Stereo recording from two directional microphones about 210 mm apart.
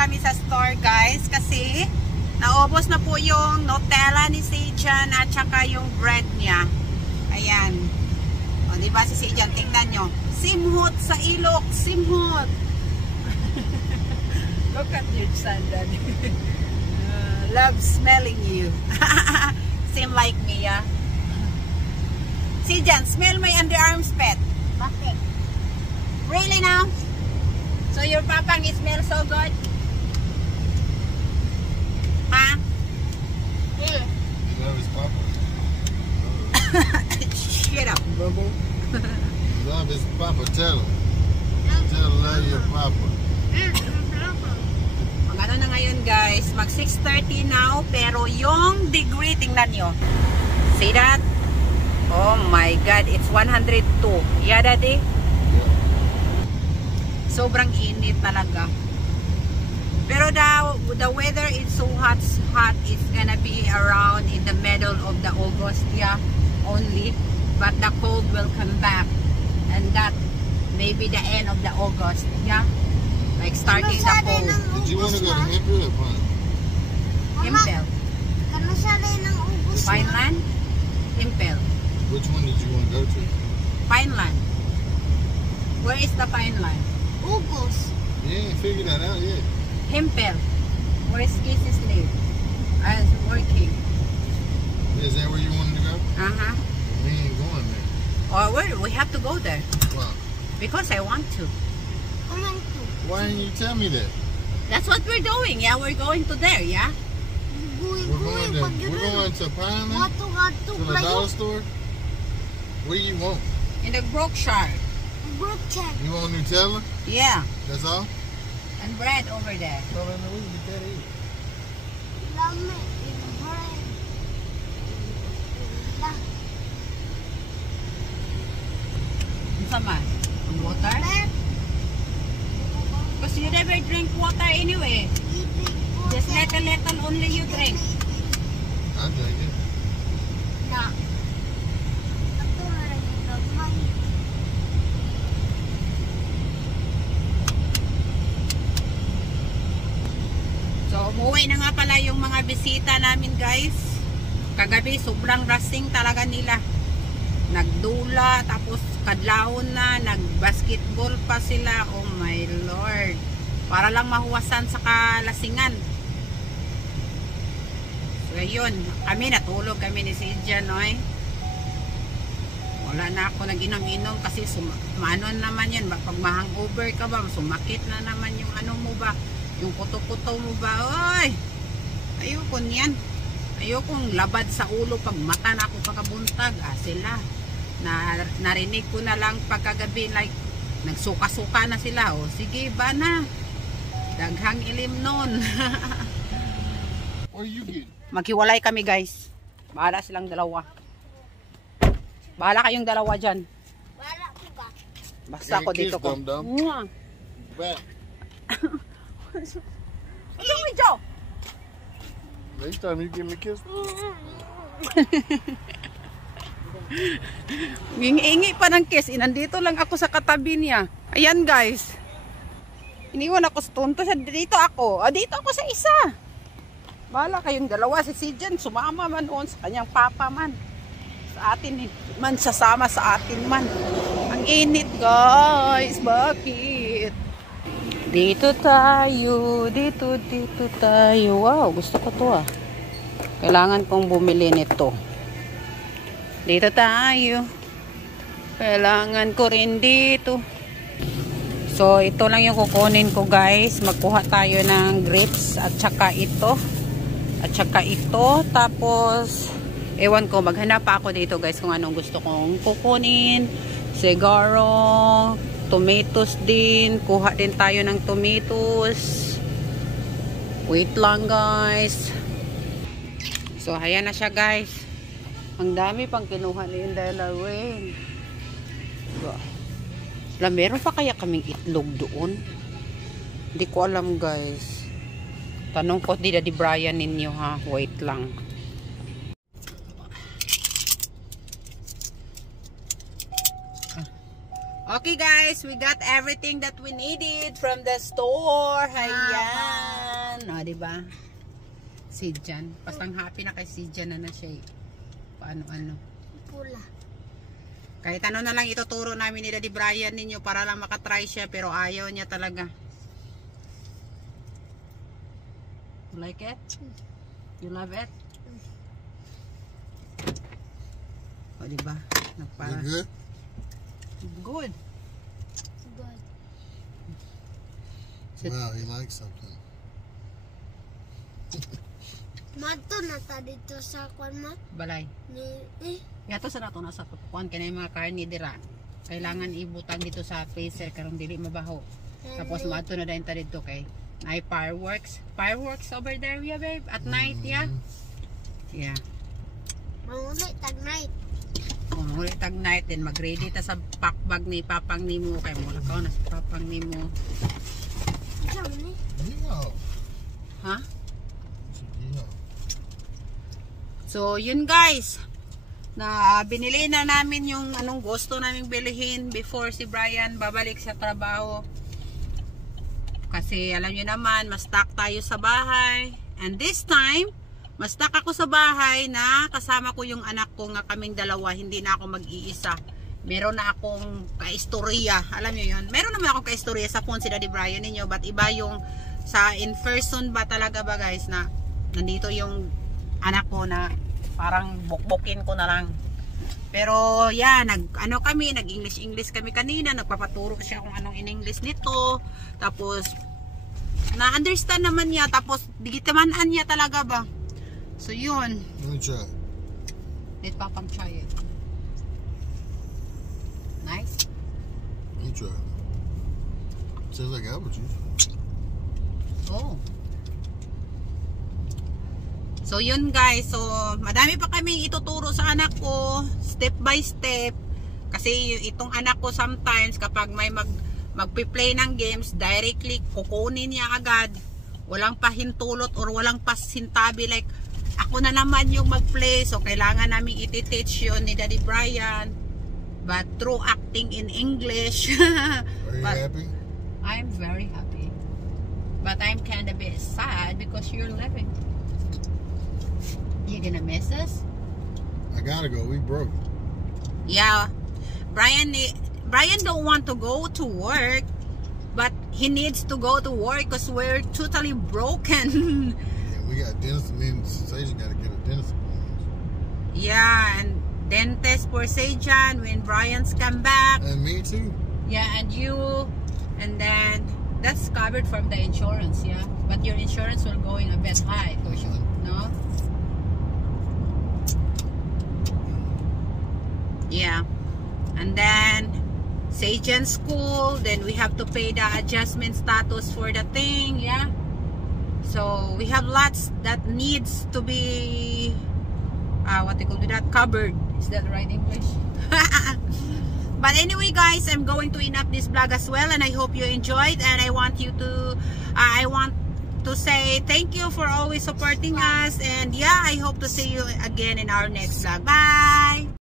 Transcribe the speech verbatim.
Kami sa store guys kasi naubos na po yung Nutella ni Sejan at saka yung bread niya. Ayan. O diba si Sejan, tingnan nyo. Simhot sa ilok, simhot. Look at your son, Daddy. uh, love smelling you. Same like me, ah. Sejan, smell my underarms, pet. Bakit? Really now? So your papang smells so good? Huh? Yeah. That was Papa. Shut up, Bubble. Love his Papa. Tell him. Tell him love your Papa. Magano na ngayon guys? Mag six thirty now. Pero yung degree, tingnan nyo. See that? Oh my God. It's one hundred two. Yeah, Daddy? Yeah. Sobrang init talaga. Pero the, the weather is so hot, hot. It's gonna be around in the middle of the August, yeah, only. But the cold will come back. And that maybe the end of the August, yeah? Like starting the cold. Did you want to go to Hempel or what? Hempel. Pineland? Hempel. Which one did you want to go to? Pineland. Where is the Pineland? August. Yeah, figure that out, yeah. Hempel, where is Casey's live? I was working. Is that where you wanted to go? Uh-huh. We ain't going there. Or where? We have to go there. Why? Because I want to. I want to. Why didn't you tell me that? That's what we're doing, yeah? We're going to there, yeah? We're going to, we're going to Pineland? To the dollar store? What do you want? In the Brookshire. Brookshire. You want Nutella? Yeah. That's all? And bread over there. Well, then we can get that in. Love me in bread. What's man? Water? Because you never drink water anyway. Just little, little only you drink. I drink it. Yeah. So, umuwi na nga pala yung mga bisita namin guys. Kagabi, sobrang rasing talaga nila. Nagdula, tapos kadlawon na, nagbasketball pa sila. Oh my Lord. Para lang mahuwasan sa kalasingan. So, yun. Kami, natulog kami ni Sejan, no eh. Wala na ako nag-inom-inom kasi maano naman yan. Pag ma-hangover ka ba, sumakit na naman yung ano mo ba. Yung kuto-kuto mo ba? Oy! Ayoko niyan. Ayokong labad sa ulo pag mata na ako pagkabuntag. Ah, sila. Na, narinig ko na lang pagkagabi like nagsuka-suka na sila. O, sige ba na? Daghang ilim nun. Maghiwalay kami guys. Bahala silang dalawa. Bahala kayong dalawa dyan. Basta ako dito ko. Mwah! Ano mo ito? Next time you give me a kiss. Ingi-ingi pa ng kiss. Nandito lang ako sa katabi niya. Ayan guys. Iniwan ako sa tunto. Dito ako. Ah, dito ako sa isa. Bahala kayong dalawa. Si Sejan sumama man on sa kanyang papa man. Sa atin man. Sasama sa atin man. Ang init guys. Bakit? Dito tayo, dito, dito tayo. Wow, gusto ko to ah. Kailangan kong bumili nito. Dito tayo. Kailangan ko rin dito. So, ito lang yung kukunin ko guys. Magkuha tayo ng grapes at saka ito. At saka ito. Tapos, ewan ko, maghanap pa ako dito guys kung anong gusto kong kukunin. Sigaro, tomatoes din. Kuha din tayo ng tomatoes. Wait lang guys. So, ayan na siya guys. Ang dami pang kinuha ni Inday Lorraine. La, meron pa kaya kaming itlog doon? Hindi ko alam, guys. Tanong ko di Daddy Brian ninyo, ha? Wait lang. Okay, guys, we got everything that we needed from the store. Ayan. O, diba? Si Jan. Pasang happy na kay si Jan na na siya. Paano-ano? Pula. Kahit ano na lang ituturo namin ni Daddy Brian ninyo para lang makatry siya, pero ayaw niya talaga. You like it? You love it? O, diba? Nagpara. Good. Good. Wow, he likes something. Mato na ta dito sa kwan ma? Balay. Ni eh. Yato sa nato nasa kwan kanay mga karni dira. Kailangan ibutang dito sa freezer karong dili mabaho. And tapos mato na dayon ta dito kay nay fireworks. Fireworks over there, yeah, babe, at mm-hmm. night, yeah. Yeah. Maulit tag night. Maulit tag night din mag-ready ta sa packbag ni papang nimo kay mo lakaw na sa papang nimo. Wow. Ha? So, yun guys. Na binili na namin yung anong gusto naming bilihin before si Brian babalik sa trabaho. Kasi alam niyo naman, mas stuck tayo sa bahay. And this time, mas stuck ako sa bahay na kasama ko yung anak ko nga kaming dalawa. Hindi na ako mag-iisa. Meron na akong kaistorya. Alam niyo yun? Meron naman akong kaistorya sa phone si Daddy Brian ninyo. But iba yung sa in person ba talaga ba guys na nandito yung anak ko na parang bukbukin ko na lang. Pero yeah, nag ano kami, nag English English kami kanina, nagpapaturo siya kung anong in English nito. Tapos na understand naman niya, tapos digitamaan niya talaga ba. So yun. Let Papam try it. Nice. You try it. Sounds like apple juice. Oh. So yun guys, so madami pa kami ituturo sa anak ko step by step kasi itong anak ko sometimes kapag may mag magpi-play ng games directly kukunin niya agad, walang pahintulot or walang pasintabi like ako na naman yung mag-play, so kailangan namin iti-teach yun ni Daddy Brian but through acting in English. Are you but happy? I'm very happy but I'm kind of a bit sad because you're leaving. You gonna miss us? I gotta go. We broke. Yeah, Brian. Brian don't want to go to work, but he needs to go to work because we're totally broken. Yeah, we got dentist. Me and Sajan gotta get a dentist appointment. Yeah, and dentist for Sajan when Brian's come back. And me too. Yeah, and you, and then that's covered from the insurance. Yeah, but your insurance will going a bit high for sure. No. Yeah, and then Sajan school, then we have to pay the adjustment status for the thing. Yeah, so we have lots that needs to be uh, what they call that covered. Is that the right English? But anyway guys, I'm going to end up this vlog as well, and I hope you enjoyed, and I want you to uh, I want to say thank you for always supporting us, and yeah, I hope to see you again in our next vlog. Bye.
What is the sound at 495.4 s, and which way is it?
Speech, 5° left (ahead or behind).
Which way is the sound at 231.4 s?
5° left (ahead or behind).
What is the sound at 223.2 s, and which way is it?
A woman's voice, 5° left (ahead or behind).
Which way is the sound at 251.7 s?
10° right (ahead or behind).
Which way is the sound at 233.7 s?
20° left (ahead or behind).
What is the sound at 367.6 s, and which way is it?
Speech, 10° right (ahead or behind).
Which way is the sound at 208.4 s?
10° left (ahead or behind).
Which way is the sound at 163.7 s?
Centre (ahead or behind).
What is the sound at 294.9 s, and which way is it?
Music, 10° right (ahead or behind).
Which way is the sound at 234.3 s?
5° left (ahead or behind).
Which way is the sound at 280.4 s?
10° left (ahead or behind).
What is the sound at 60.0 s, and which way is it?
Speech, centre (ahead or behind).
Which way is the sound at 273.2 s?
Centre (ahead or behind).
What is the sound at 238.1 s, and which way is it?
A woman's voice, centre (ahead or behind).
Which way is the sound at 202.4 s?
15° left (ahead or behind).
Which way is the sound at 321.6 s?
10° right (ahead or behind).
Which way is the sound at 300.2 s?
15° right (ahead or behind).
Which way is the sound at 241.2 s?
25° left (ahead or behind).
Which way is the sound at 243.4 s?
15° left (ahead or behind).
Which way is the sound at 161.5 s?
Centre (ahead or behind).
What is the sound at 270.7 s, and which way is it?
Speech, 20° right (ahead or behind).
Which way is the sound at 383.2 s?
Centre (ahead or behind).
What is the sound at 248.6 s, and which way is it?
A woman's voice, 5° left (ahead or behind).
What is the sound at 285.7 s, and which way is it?
Speech, 5° left (ahead or behind).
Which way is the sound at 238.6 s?
15° left (ahead or behind).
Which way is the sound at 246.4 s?
10° left (ahead or behind).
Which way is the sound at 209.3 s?
15° right (ahead or behind).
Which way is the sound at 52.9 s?
5° left (ahead or behind).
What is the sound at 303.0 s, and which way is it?
Speech, 20° right (ahead or behind).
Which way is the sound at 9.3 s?
15° right (ahead or behind).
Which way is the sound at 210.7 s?
15° right (ahead or behind).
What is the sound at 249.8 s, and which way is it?
Speech, 5° left (ahead or behind).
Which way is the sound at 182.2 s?
5° right (ahead or behind).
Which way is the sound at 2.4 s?
Centre (ahead or behind).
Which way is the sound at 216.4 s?
Centre (ahead or behind).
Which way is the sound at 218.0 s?
5° left (ahead or behind).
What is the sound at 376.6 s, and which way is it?
Speech, centre (ahead or behind).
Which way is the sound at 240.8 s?
40° left (ahead or behind).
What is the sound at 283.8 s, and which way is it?
Speech, 15° left (ahead or behind).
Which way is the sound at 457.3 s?
Centre (ahead or behind).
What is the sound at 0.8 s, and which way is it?
Vehicle, 5° right (ahead or behind).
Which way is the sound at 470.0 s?
10° right (ahead or behind).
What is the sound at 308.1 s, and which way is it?
Speech, 10° right (ahead or behind).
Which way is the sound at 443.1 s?
5° left (ahead or behind).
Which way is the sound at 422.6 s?
Centre (ahead or behind).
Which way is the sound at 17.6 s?
15° right (ahead or behind).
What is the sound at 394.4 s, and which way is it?
Speech, 5° right (ahead or behind).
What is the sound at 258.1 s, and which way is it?
Speech, 10° right (ahead or behind).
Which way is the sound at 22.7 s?
5° right (ahead or behind).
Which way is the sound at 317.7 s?
5° right (ahead or behind).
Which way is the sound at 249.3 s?
25° left (ahead or behind).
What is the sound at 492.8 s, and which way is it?
Speech, 5° left (ahead or behind).